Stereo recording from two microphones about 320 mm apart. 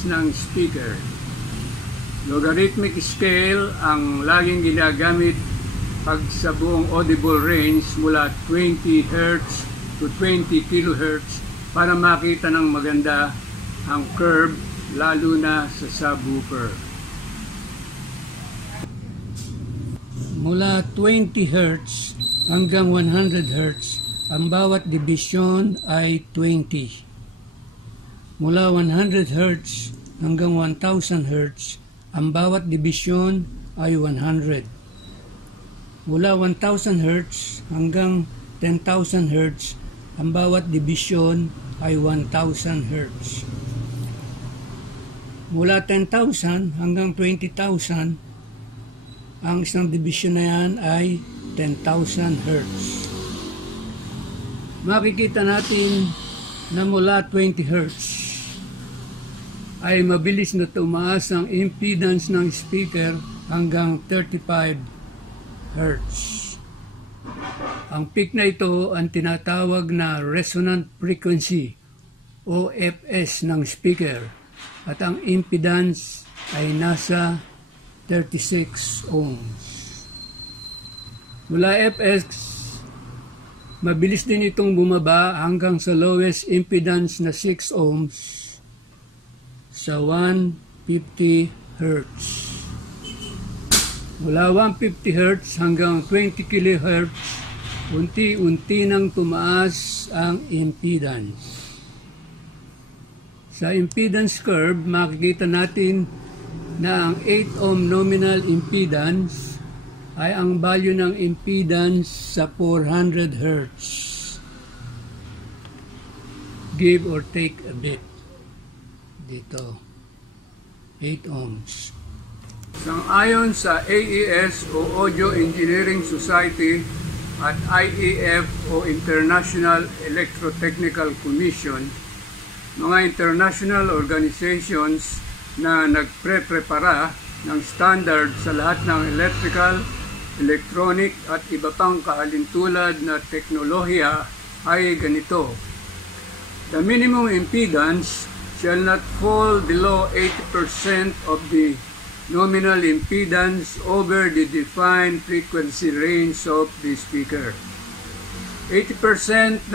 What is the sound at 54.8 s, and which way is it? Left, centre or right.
Speech, centre.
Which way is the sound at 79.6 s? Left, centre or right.
Centre.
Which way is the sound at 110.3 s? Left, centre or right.
Centre.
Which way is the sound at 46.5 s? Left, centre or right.
Right.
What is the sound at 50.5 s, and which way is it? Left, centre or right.
Speech, right.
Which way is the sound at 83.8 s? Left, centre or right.
Centre.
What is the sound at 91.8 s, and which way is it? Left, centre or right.
Speech, centre.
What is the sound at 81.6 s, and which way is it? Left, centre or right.
Speech, centre.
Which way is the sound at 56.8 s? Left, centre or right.
Centre.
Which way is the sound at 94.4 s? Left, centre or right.
Centre.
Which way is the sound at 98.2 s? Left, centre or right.
Centre.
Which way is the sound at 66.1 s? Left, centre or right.
Centre.